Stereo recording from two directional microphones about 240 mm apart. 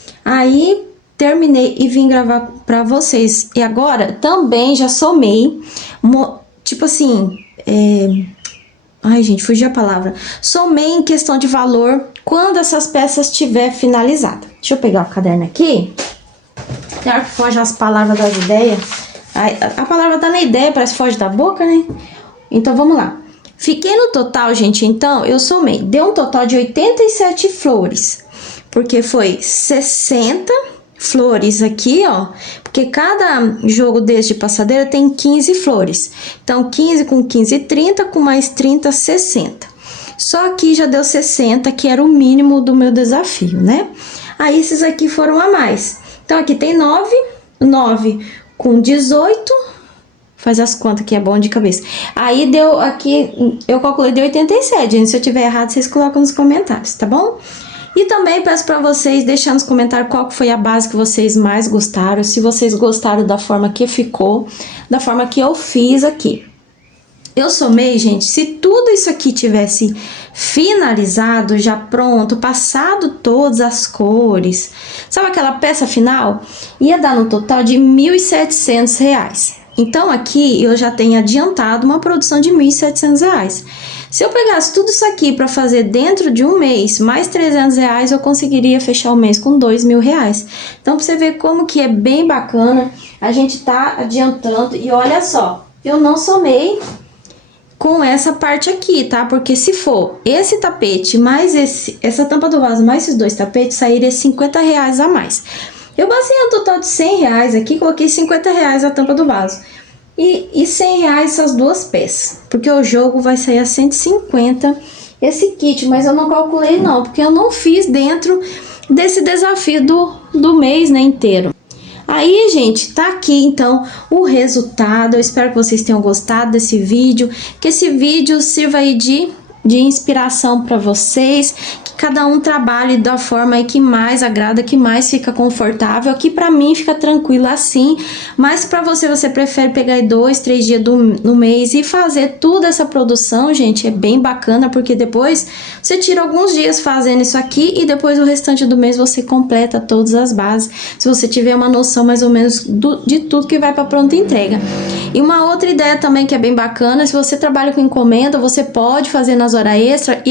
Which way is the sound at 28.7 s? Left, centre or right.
Left.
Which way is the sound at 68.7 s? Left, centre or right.
Left.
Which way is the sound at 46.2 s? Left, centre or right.
Left.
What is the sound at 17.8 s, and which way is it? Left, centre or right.
Speech, centre.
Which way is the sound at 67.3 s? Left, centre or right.
Left.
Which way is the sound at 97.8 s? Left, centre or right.
Left.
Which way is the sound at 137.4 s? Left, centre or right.
Left.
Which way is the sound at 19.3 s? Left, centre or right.
Left.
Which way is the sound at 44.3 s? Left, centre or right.
Left.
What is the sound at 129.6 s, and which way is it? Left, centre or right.
A woman's voice, left.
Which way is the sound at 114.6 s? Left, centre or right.
Left.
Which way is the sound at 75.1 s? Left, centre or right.
Left.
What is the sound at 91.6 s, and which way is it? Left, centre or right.
A woman's voice, left.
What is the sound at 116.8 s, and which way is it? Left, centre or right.
A woman's voice, left.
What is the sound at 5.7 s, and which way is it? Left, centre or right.
A woman's voice, left.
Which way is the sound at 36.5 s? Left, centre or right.
Left.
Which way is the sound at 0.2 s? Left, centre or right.
Left.